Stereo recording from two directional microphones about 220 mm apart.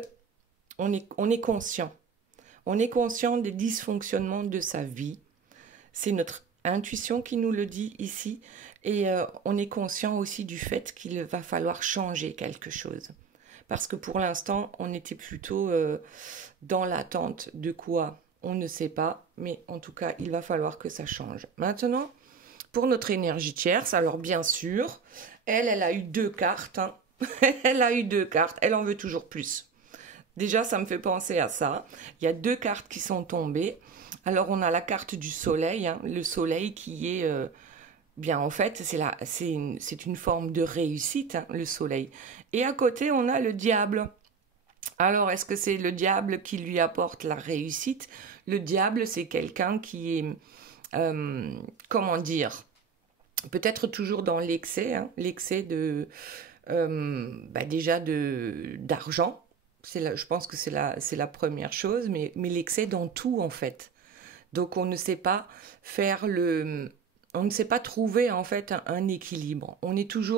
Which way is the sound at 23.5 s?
40° right (ahead or behind).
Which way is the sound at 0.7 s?
35° right (ahead or behind).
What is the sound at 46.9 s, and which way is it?
Speech, 35° right (ahead or behind).